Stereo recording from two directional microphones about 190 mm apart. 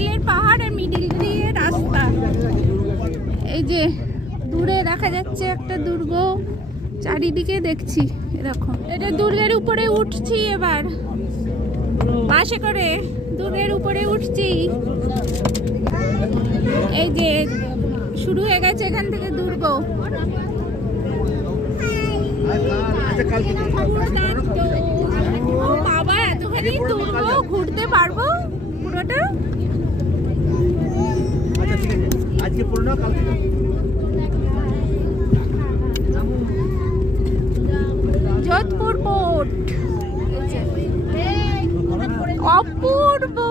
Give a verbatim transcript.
পাহাড়ের মিডিল দিয়ে রাস্তা। এই যে দূরে দেখা যাচ্ছে একটা দুর্গ, চারিদিকে দেখছি এরকম। এটা দুর্গের উপরে উঠছি, এবার বাসে করে দুর্গের উপরে উঠছি। এই যে শুরু হয়ে গেছে এখান থেকে দুর্গ। বাবা এতখানি দুর্গ ঘুরতে পারবো পুরোটা? যোধপুর পোর্ট অপূর্ব।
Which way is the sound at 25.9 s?
35° right (ahead or behind).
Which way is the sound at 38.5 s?
10° right (ahead or behind).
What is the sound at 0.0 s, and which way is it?
Vehicle, 25° right (ahead or behind).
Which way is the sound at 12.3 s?
30° right (ahead or behind).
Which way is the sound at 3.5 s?
25° right (ahead or behind).